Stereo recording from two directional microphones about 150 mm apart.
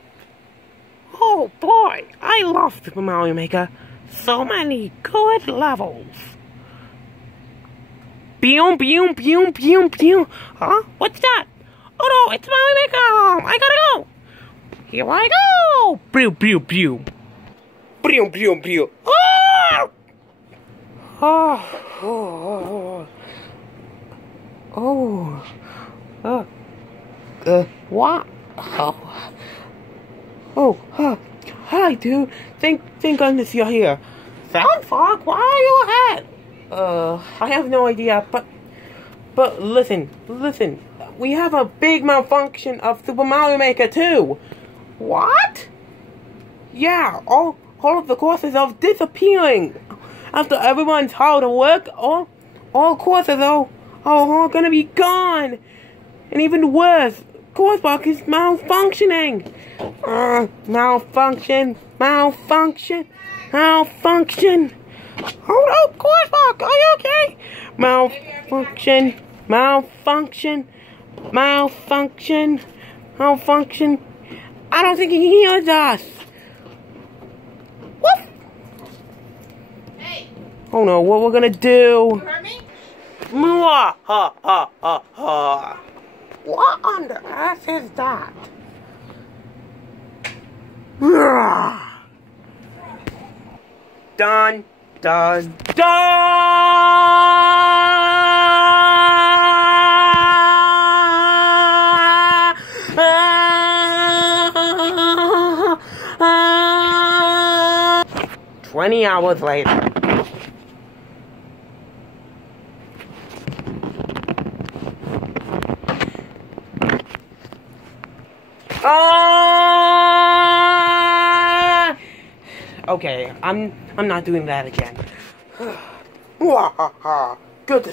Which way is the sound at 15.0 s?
30° left (ahead or behind).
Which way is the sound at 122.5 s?
5° right (ahead or behind).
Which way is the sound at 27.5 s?
20° left (ahead or behind).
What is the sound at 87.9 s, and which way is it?
Groan, 25° left (ahead or behind).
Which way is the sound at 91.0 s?
25° left (ahead or behind).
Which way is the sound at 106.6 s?
30° left (ahead or behind).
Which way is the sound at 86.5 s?
15° left (ahead or behind).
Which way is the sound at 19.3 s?
10° left (ahead or behind).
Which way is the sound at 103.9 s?
20° left (ahead or behind).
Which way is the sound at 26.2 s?
5° left (ahead or behind).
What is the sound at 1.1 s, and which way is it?
A woman's voice, 20° left (ahead or behind).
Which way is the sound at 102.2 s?
30° left (ahead or behind).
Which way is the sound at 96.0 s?
15° right (ahead or behind).